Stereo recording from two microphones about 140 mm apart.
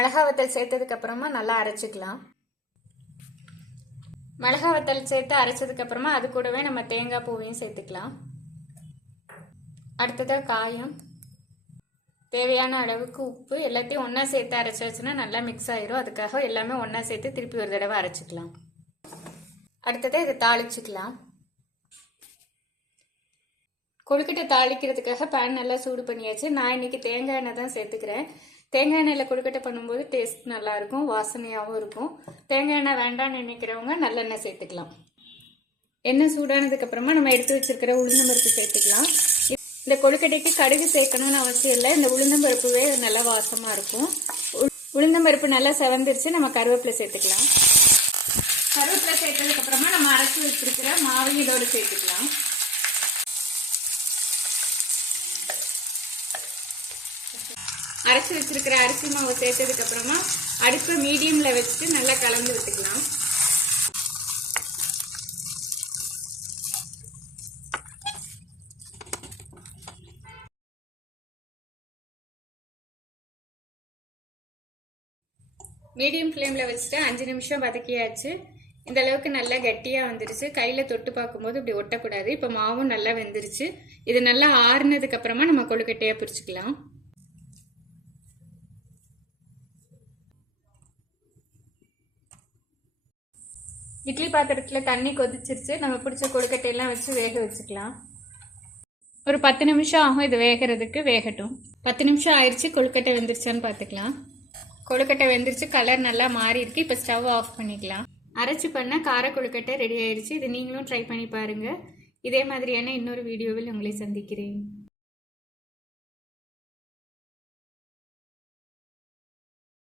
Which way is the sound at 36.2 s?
25° left (ahead or behind).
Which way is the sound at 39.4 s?
40° left (ahead or behind).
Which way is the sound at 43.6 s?
45° left (ahead or behind).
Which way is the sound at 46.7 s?
40° left (ahead or behind).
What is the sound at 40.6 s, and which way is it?
Speech, 35° left (ahead or behind).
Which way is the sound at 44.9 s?
30° left (ahead or behind).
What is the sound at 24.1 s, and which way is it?
A woman's voice, 30° left (ahead or behind).